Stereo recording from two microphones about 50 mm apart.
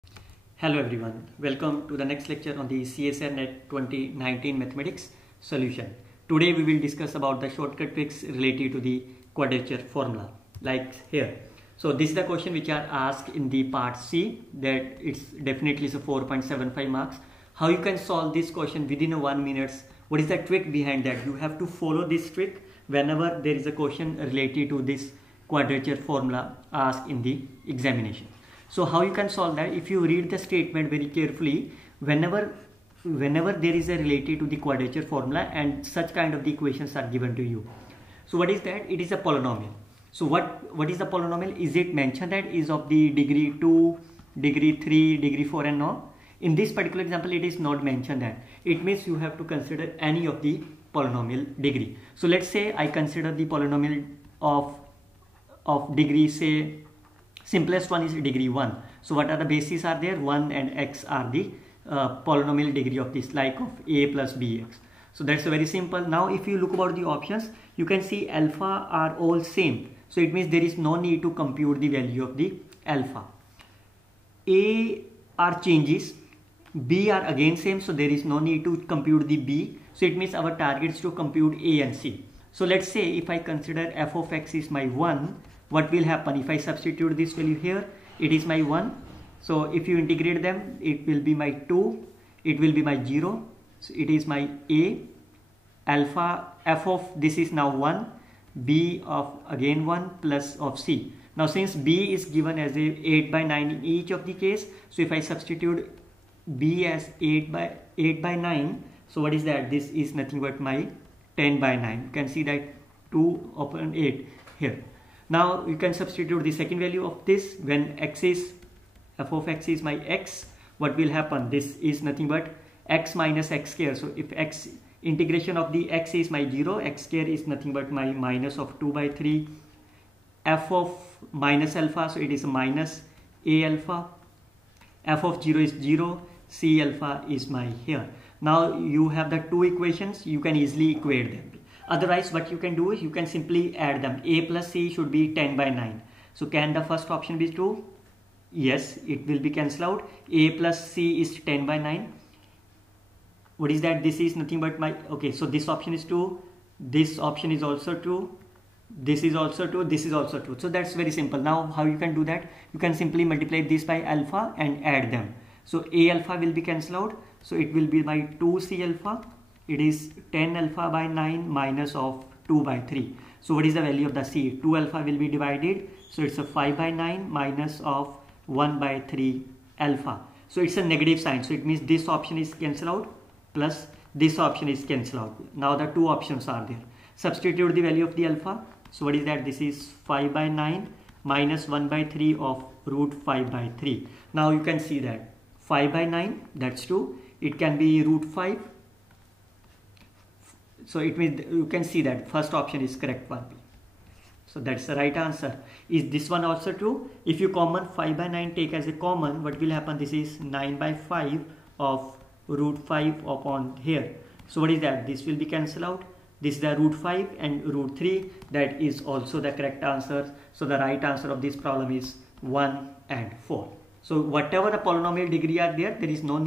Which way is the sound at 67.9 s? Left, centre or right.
Centre.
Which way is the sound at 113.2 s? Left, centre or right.
Centre.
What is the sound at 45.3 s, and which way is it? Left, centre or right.
Speech, right.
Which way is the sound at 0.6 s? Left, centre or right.
Centre.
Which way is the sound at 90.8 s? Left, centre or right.
Centre.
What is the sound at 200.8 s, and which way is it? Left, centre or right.
Speech, centre.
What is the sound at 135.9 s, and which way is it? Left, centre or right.
Speech, centre.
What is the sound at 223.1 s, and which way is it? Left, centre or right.
A man's voice, centre.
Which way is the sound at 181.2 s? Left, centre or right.
Centre.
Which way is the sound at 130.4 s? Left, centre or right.
Centre.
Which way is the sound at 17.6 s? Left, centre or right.
Centre.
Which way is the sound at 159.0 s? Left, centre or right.
Centre.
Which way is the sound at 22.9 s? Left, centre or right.
Centre.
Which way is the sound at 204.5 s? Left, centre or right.
Centre.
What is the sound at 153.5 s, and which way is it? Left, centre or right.
Speech, centre.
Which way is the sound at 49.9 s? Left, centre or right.
Centre.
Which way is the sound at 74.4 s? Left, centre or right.
Centre.